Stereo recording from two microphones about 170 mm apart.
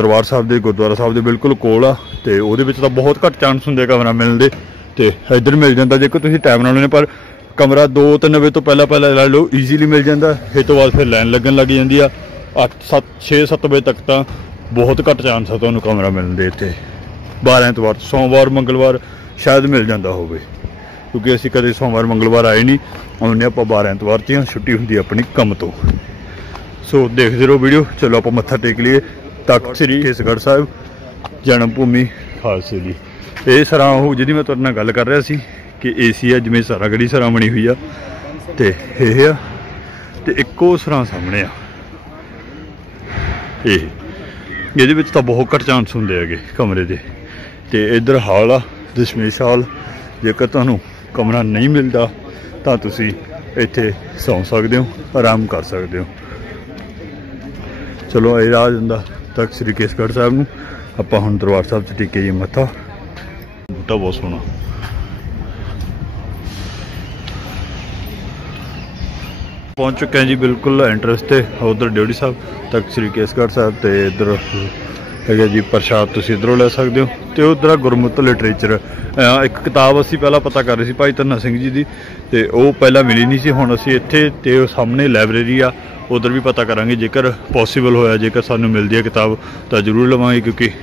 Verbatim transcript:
दरबार साहब के गुरुद्वारा साहब के बिल्कुल कोल आ ते उहदे विच तां बहुत घट चांस हुंदे कमरा मिलने ते इधर मिल जाता जेकर तुसीं टाइम नाल पर कमरा दो तीन बजे तो पहला पहला ला लो ईजीली मिल जाता। इस तो बाद फिर लाइन लगन लग जाती है अठ सत्त छे सत्त बजे तक तो बहुत घट चांस है तुहानूं कमरा मिलने इत्थे। बार एतवार सोमवार मंगलवार शायद मिल जाता होवे क्योंकि असीं कदे सोमवार मंगलवार आए नहीं, आउने आपां बार एतवार ते छुट्टी हुंदी अपनी कम तो। सो देखते रहो वीडियो। चलो आपां मत्था टेक लिए तख्त श्री केसगढ़ साहिब जन्म भूमि खालसे दी। ये सरां हो जिहदी मैं तुहाडे नाल गल कर रहा सी कि ए सी है जिवें सारागढ़ी सरां बनी हुई आ ते इह आ ते इक्को सरां सामने आ ये इहदे विच तां बहुत घट चांस हुंदे हैगे कमरे दे। ते इधर हाल आ दशमेश हाल। जेकर तुहानूं कमरा नहीं मिलता तां तुसीं इत्थे सौ सकदे हो, आराम कर सकदे हो। चलो ये आ जांदा तख्त श्री केसगढ़ साहिब नूं। आपां हुण दरबार साहिब च टेके जी मत्था। बूटा बहुत सोहना पहुँच चुके हैं जी बिल्कुल एंट्रेंस से। उधर ड्योढ़ी साहब तख्त श्री केसगढ़ साहब तो इधर है जी प्रसाद तुम इधरों ले सकते हो। तो उधर गुरमुत लिटरेचर एक किताब असी पहला पता कर रहे थे भाई धन्ना सिंह जी की, तो वह पहला मिली नहीं सी। हुण असी इत्थे ते सामने लाइब्रेरी आ उधर भी पता करांगे जेकर पॉसीबल होया, जेकर सानू मिलती है किताब तो जरूर लवांगे क्योंकि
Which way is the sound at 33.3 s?
5° left (ahead or behind).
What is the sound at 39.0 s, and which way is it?
Speech, 20° left (ahead or behind).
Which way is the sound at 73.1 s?
15° left (ahead or behind).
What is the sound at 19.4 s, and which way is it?
Speech, 15° left (ahead or behind).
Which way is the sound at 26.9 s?
5° left (ahead or behind).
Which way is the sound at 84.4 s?
10° right (ahead or behind).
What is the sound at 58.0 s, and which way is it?
A man's voice, 20° left (ahead or behind).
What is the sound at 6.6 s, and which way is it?
A man's voice, centre (ahead or behind).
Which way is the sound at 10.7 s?
35° left (ahead or behind).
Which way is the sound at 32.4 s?
10° right (ahead or behind).